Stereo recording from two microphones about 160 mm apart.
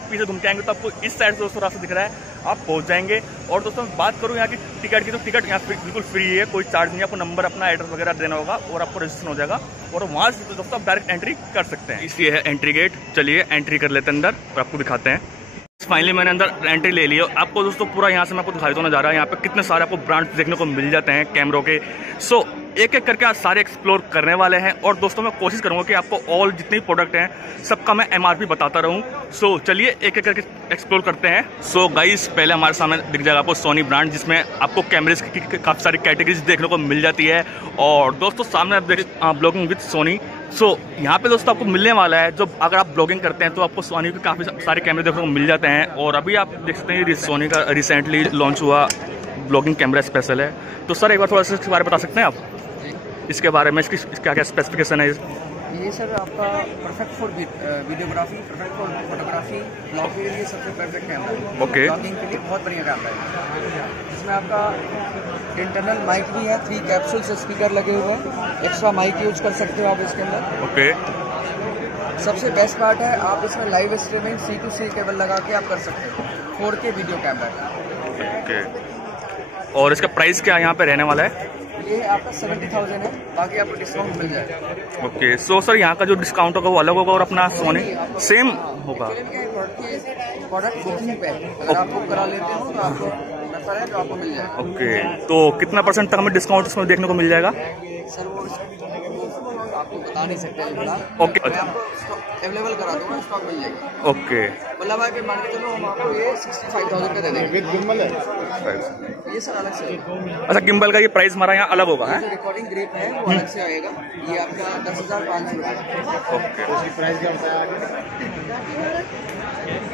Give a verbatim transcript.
पीछे घूम के आएंगे तो आपको इस साइड से दोस्तों रास्ता दिख रहा है, आप पहुंच जाएंगे। और दोस्तों बात करूँ यहाँ की टिकट की, तो टिकट यहाँ बिल्कुल फ्री है, कोई चार्ज नहीं है। आपको नंबर अपना एड्रेस वगैरह देना होगा और आपको रजिस्ट्रेशन हो जाएगा और वहाँ से तो दोस्तों आप डायरेक्ट एंट्री कर सकते हैं। इसलिए है एंट्री गेट। चलिए एंट्री कर लेते हैं अंदर और आपको दिखाते हैं। फाइनली मैंने अंदर एंट्री ले ली है। आपको दोस्तों पूरा यहाँ से मैं आपको दिखाई देना जा रहा है। यहाँ पे कितने सारे आपको ब्रांड्स देखने को मिल जाते हैं कैमरों के। सो एक एक करके आप सारे एक्सप्लोर करने वाले हैं और दोस्तों मैं कोशिश करूँगा कि आपको ऑल जितने भी प्रोडक्ट हैं सबका मैं एमआरपी बताता रहूँ। सो चलिए एक एक करके एक्सप्लोर करते हैं। सो गाइस पहले हमारे सामने दिख जाएगा आपको सोनी ब्रांड, जिसमें आपको कैमरेज की काफ़ी सारी कैटेगरीज देखने को मिल जाती है। और दोस्तों सामने आप देख blogging with Sony. So so, यहाँ पे दोस्तों आपको मिलने वाला है, जो अगर आप ब्लॉगिंग करते हैं तो आपको सोनी के काफ़ी सारे कैमरे देखने को मिल जाते हैं। और अभी आप देख सकते हैं सोनी का रिसेंटली लॉन्च हुआ ब्लॉगिंग कैमरा स्पेशल है। तो सर एक बार थोड़ा सा इसके बारे में बता सकते हैं आप, इसके बारे में, इसकी क्या क्या स्पेसिफिकेशन है? ये सर आपका perfect for videography, perfect for photography, blogging के लिए सबसे परफेक्ट कैमरा है। ओके, ब्लॉगिंग के लिए बहुत बढ़िया कैमरा है। इसमें आपका इंटरनल माइक भी है, थ्री कैप्सूल से स्पीकर लगे हुए हैं, एक्स्ट्रा माइक यूज कर सकते हो आप इसके अंदर। ओके, सबसे बेस्ट पार्ट है आप इसमें live streaming C to C cable लगा के आप कर सकते हो, फोर के वीडियो कैमरा। ओके, और इसका प्राइस क्या यहाँ पे रहने वाला है? ये आपका सेवेंटी थाउजेंड है, बाकी आपको डिस्काउंट मिल जाएगा। ओके, सो सर यहाँ का जो डिस्काउंट होगा वो अलग होगा और अपना सोनी सेम होगा? प्रोडक्ट बुकिंग पे अगर आप बुक करा लेते हो तो आपको नफर है जो आपको मिल जाएगा। ओके, तो कितना परसेंट तक हमें डिस्काउंट इसमें देखने को मिल जाएगा? सर वो आपको बता नहीं सकते। ओके, अवेलेबल करा दूंगा, स्टॉक मिल जाएगा। ओके, मतलब भाई के मान के चलो हम आपको ये सिक्सटी फाइव थाउजेंड का दे देंगे विद गिम्बल है। ये सर अलग से। अच्छा, गिम्बल का ये प्राइस हमारा यहाँ अलग होगा? है रिकॉर्डिंग ग्रिप है वो अलग से आएगा, ये आपका दस हजार पाँच सौ। ओके, प्राइस क्या होता है?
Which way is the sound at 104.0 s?
15° right (ahead or behind).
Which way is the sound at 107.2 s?
60° right (ahead or behind).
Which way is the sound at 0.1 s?
10° right (ahead or behind).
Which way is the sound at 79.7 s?
5° right (ahead or behind).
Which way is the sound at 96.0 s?
15° right (ahead or behind).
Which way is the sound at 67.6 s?
35° right (ahead or behind).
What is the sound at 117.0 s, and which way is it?
A man's voice, 85° right.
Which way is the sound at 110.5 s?
20° right (ahead or behind).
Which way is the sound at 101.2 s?
15° right (ahead or behind).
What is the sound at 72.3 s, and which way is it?
A man's voice, 30° right (ahead or behind).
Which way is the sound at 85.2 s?
10° right (ahead or behind).